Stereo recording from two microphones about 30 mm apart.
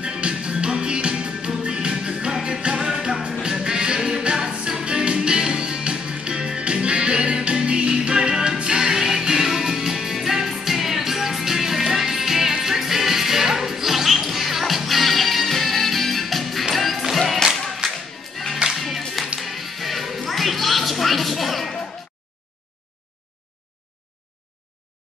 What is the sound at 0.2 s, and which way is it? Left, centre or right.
Music, right.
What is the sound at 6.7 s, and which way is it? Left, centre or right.
Music, right.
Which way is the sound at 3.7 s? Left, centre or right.
Right.